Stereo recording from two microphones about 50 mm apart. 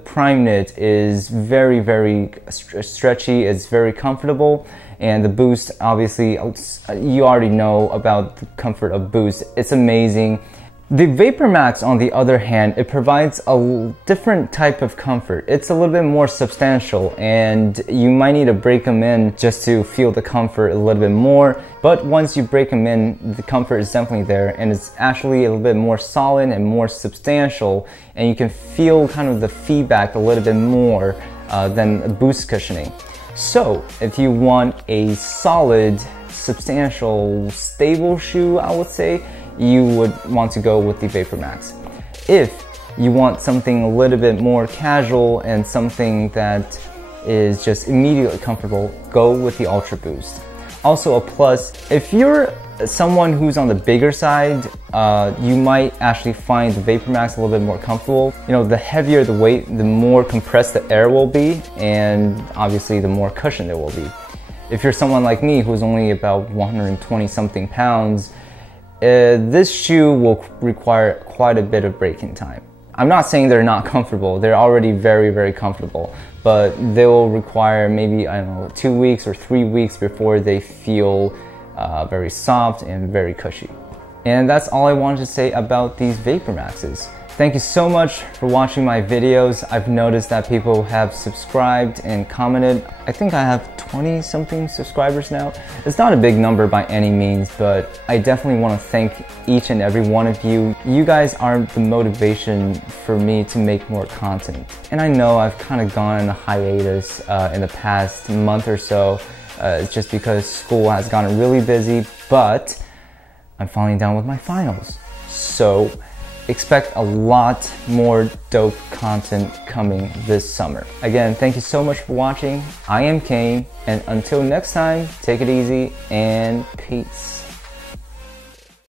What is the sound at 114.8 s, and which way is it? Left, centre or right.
Speech, right.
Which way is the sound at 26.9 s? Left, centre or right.
Right.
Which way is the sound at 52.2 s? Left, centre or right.
Centre.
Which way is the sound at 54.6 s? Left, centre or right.
Right.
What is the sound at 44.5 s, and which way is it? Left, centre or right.
Speech, right.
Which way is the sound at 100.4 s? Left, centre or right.
Right.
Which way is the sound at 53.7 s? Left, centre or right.
Right.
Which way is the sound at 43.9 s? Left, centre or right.
Right.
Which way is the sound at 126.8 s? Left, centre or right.
Right.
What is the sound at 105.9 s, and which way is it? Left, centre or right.
Speech, centre.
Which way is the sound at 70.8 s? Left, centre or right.
Right.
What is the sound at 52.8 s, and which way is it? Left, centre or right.
Speech, right.